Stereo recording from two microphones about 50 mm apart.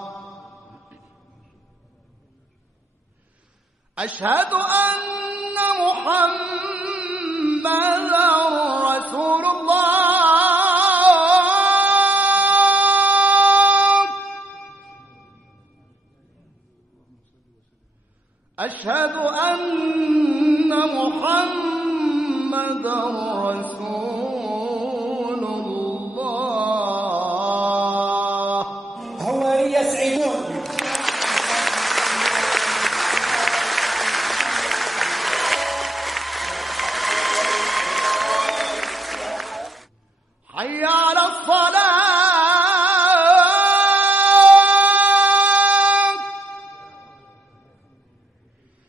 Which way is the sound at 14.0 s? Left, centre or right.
Centre.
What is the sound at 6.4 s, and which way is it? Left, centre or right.
Music, centre.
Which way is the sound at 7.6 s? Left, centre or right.
Right.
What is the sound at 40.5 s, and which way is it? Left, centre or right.
Music, right.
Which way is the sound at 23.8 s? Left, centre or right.
Centre.